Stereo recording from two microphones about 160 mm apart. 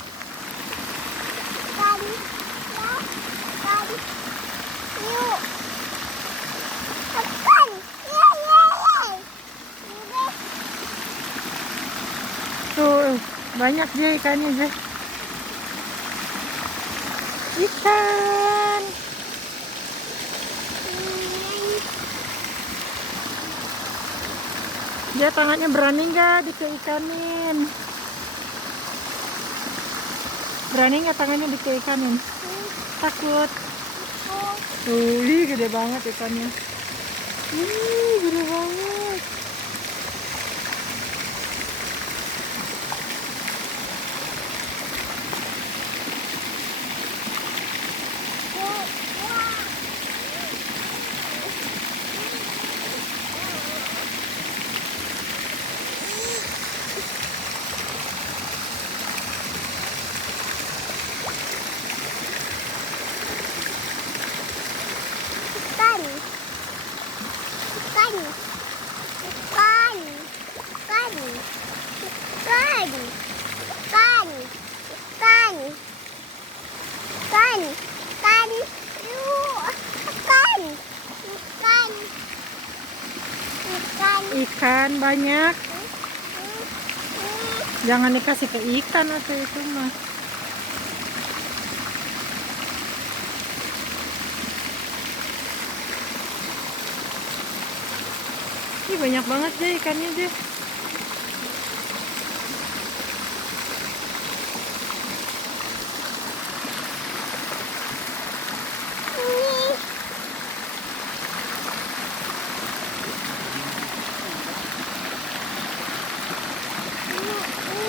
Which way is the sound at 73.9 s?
15° right (ahead or behind).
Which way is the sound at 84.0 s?
20° right (ahead or behind).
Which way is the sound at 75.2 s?
10° right (ahead or behind).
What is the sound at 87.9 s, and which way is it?
Speech, 25° right (ahead or behind).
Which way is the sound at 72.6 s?
80° right.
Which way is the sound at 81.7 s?
25° right (ahead or behind).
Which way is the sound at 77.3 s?
5° left (ahead or behind).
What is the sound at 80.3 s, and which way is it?
Splash, 15° right (ahead or behind).